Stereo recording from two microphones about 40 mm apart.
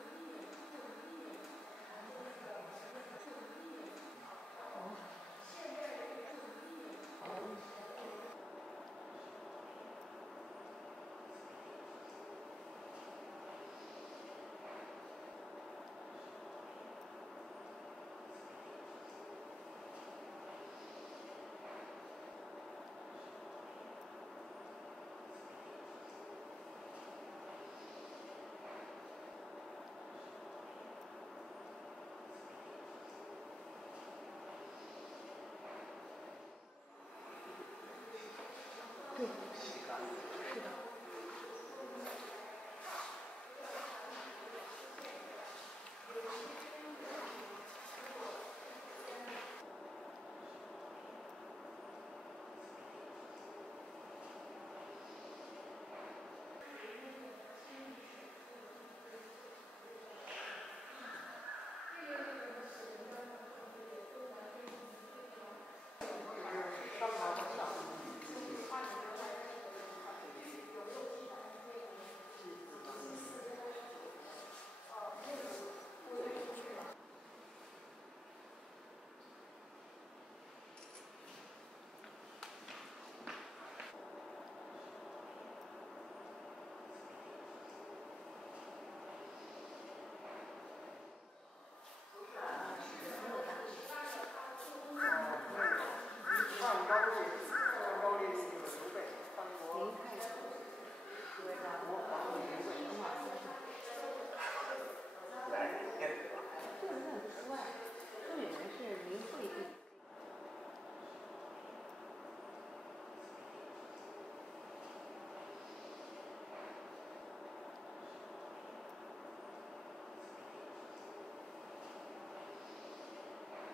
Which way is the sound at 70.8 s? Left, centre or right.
Left.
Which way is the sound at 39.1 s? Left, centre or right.
Centre.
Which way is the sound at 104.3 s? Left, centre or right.
Centre.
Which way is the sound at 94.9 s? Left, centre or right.
Centre.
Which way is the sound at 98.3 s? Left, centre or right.
Centre.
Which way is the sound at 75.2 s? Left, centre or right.
Left.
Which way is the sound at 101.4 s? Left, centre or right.
Centre.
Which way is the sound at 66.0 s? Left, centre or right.
Centre.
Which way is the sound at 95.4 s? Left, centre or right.
Centre.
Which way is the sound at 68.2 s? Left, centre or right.
Left.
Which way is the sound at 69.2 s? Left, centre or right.
Centre.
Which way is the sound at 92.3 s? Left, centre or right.
Centre.